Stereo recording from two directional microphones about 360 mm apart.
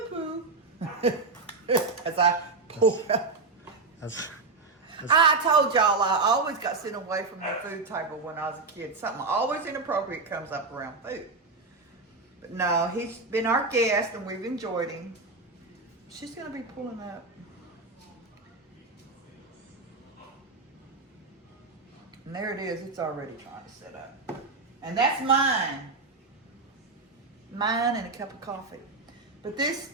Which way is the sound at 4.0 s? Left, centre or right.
Left.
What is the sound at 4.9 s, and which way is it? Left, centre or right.
A woman's voice, centre.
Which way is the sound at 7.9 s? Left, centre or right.
Centre.